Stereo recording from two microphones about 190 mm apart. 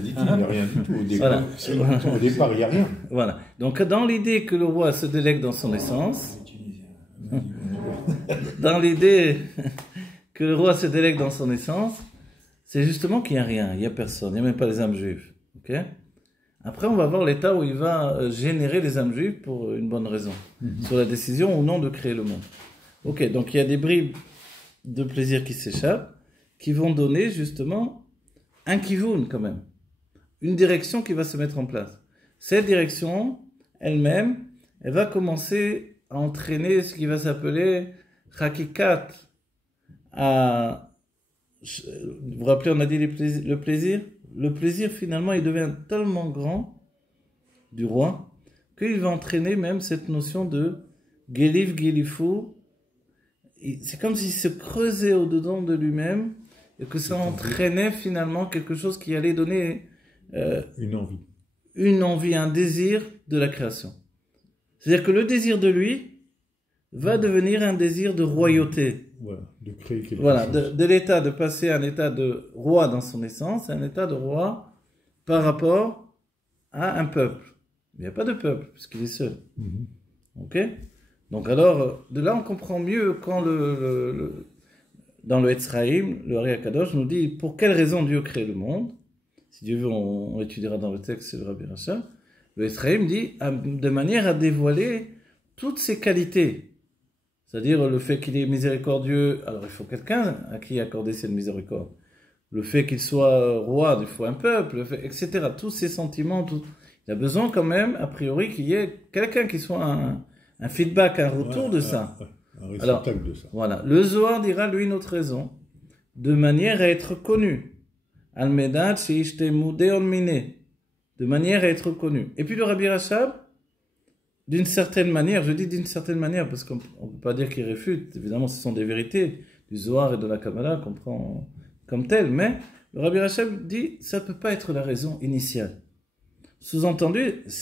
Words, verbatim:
Il n'y a rien du tout. Au départ, voilà. Au départ, il n'y a rien. Voilà. Donc, dans l'idée que le roi se délègue dans son essence, dans l'idée que le roi se délègue dans son essence, c'est justement qu'il n'y a rien, il n'y a personne, il n'y a même pas les âmes juives. Okay? Après, on va voir l'état où il va générer les âmes juives pour une bonne raison, mm-hmm. sur la décision ou non de créer le monde. Ok, donc il y a des bribes de plaisir qui s'échappent, qui vont donner justement un kivoun quand même, une direction qui va se mettre en place. Cette direction, elle-même, elle va commencer à entraîner ce qui va s'appeler Hakikat. À... Vous vous rappelez, on a dit les plaisirs, le plaisir Le plaisir, finalement, il devient tellement grand du roi qu'il va entraîner même cette notion de Gelif Gelifou. C'est comme s'il se creusait au-dedans de lui-même et que ça entraînait finalement quelque chose qui allait donner euh, une envie. Une envie, un désir de la création. C'est-à-dire que le désir de lui va devenir un désir de royauté. Voilà, de créer quelque voilà, chose. De, de l'état, de passer à un état de roi dans son essence, à un état de roi par rapport à un peuple. Il n'y a pas de peuple, puisqu'il est seul. Mm-hmm. Ok? Donc alors, de là on comprend mieux quand le, le, le dans le Etzraïm, le Ari Akadosh nous dit pour quelle raison Dieu crée le monde. Si Dieu veut, on, on étudiera dans le texte, c'est le Rabbi Racha. Le Etzraïm dit à, de manière à dévoiler toutes ses qualités. C'est-à-dire le fait qu'il est miséricordieux, alors il faut quelqu'un à qui accorder cette miséricorde. Le fait qu'il soit roi, il faut un peuple, le fait, et cetera. Tous ces sentiments, tout, il a besoin quand même, a priori, qu'il y ait quelqu'un qui soit un, un feedback, un retour ouais, de ça. Un, un réceptacle alors, de ça. Voilà. Le Zohar dira, lui, une autre raison, de manière à être connu. Al-Medat, de manière à être connu. Et puis le Rabbi Rachab, d'une certaine manière, je dis d'une certaine manière parce qu'on ne peut pas dire qu'il réfute, évidemment ce sont des vérités du Zohar et de la Kabbalah qu'on prend comme telles, mais le Rabbi Rachab dit ça ne peut pas être la raison initiale. Sous-entendu,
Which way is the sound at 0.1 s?
Centre (ahead or behind).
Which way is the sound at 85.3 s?
10° left (ahead or behind).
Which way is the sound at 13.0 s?
10° left (ahead or behind).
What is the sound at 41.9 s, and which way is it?
Speech, 5° right (ahead or behind).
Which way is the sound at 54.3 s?
5° left (ahead or behind).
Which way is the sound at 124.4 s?
5° left (ahead or behind).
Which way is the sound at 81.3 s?
Centre (ahead or behind).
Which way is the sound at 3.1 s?
5° left (ahead or behind).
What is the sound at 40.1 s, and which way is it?
Speech, 5° left (ahead or behind).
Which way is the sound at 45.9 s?
Centre (ahead or behind).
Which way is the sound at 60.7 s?
35° left (ahead or behind).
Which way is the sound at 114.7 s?
10° left (ahead or behind).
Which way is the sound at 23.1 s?
5° left (ahead or behind).